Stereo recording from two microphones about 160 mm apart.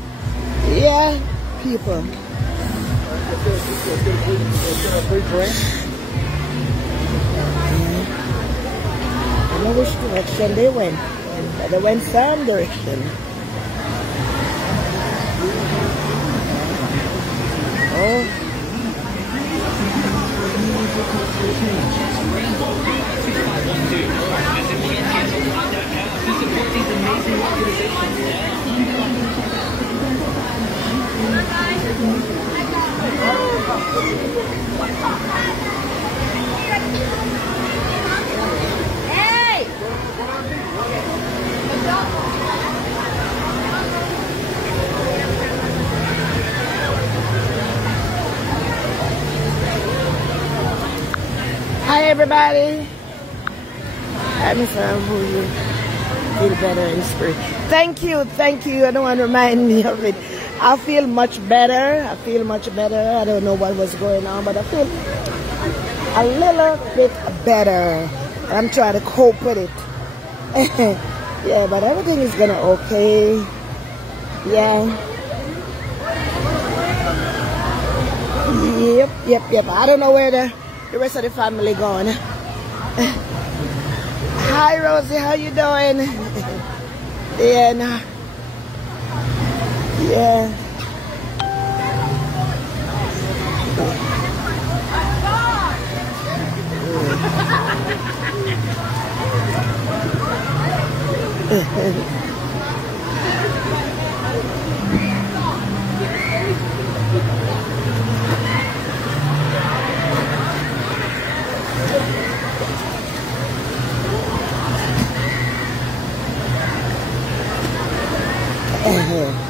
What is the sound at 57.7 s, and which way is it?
Speech, centre (ahead or behind).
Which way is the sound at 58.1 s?
15° right (ahead or behind).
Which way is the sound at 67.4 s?
20° right (ahead or behind).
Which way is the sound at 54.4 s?
Centre (ahead or behind).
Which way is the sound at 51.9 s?
5° left (ahead or behind).